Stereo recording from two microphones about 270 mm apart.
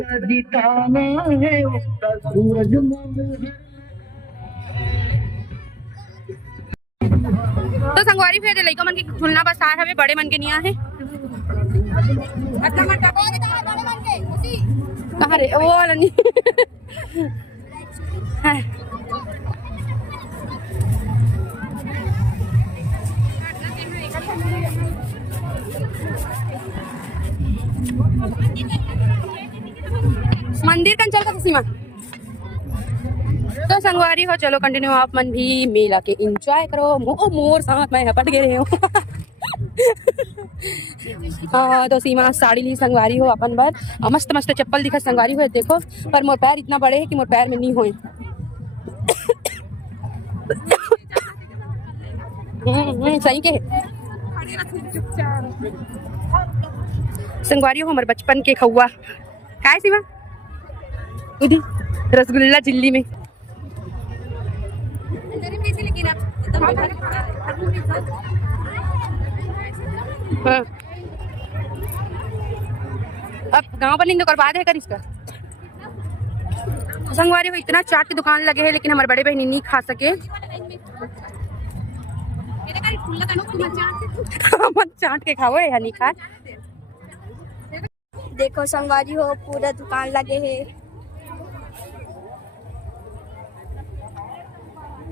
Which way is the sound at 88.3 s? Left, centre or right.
Centre.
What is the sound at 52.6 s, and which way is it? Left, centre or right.
Speech, centre.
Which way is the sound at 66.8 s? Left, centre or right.
Centre.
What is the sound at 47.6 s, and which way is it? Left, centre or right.
Speech, centre.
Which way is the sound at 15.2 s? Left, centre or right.
Centre.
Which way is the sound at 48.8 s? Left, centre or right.
Left.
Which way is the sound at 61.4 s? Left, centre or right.
Centre.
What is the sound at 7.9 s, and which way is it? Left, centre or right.
A woman's voice, centre.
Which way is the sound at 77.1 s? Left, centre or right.
Centre.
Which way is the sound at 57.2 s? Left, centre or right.
Centre.